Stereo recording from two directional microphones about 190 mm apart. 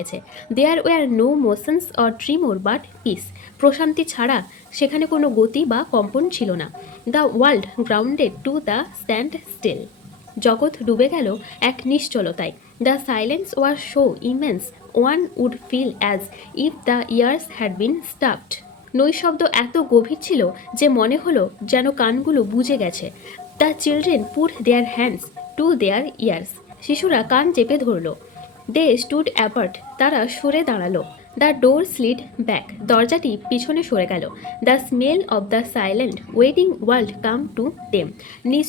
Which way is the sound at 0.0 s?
45° left (ahead or behind).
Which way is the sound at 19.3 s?
45° left (ahead or behind).